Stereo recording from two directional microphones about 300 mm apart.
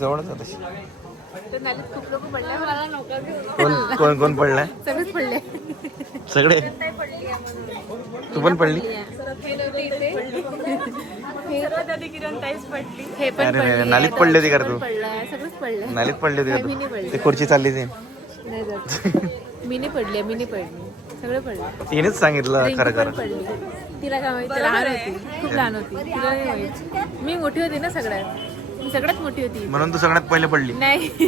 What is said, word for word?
जवळच खूप लोक पडले, मला कोण कोण कोण पडलाय? सगळेच पडले, सगळे. तू पण पडली? नालीत पडली होती का तू? सगळेच पडले. नालीत पडली होती का? ते खुर्ची चालली ती. मी नाही पडली, मी नाही पडली, सगळे पडले. तिनेच सांगितलं खरं खरं. तिला काय माहिती, लहान होती, खूप लहान होती, तिला नाही माहिती. मी मोठी होती ना सगळ्यात, मी सगळ्यात मोठी होती म्हणून तू सगळ्यात पहिले पडली. नाही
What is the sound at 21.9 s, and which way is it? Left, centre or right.
Speech, centre.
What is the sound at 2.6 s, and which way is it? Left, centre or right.
A woman's voice, centre.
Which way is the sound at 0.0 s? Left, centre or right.
Centre.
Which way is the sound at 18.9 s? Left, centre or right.
Centre.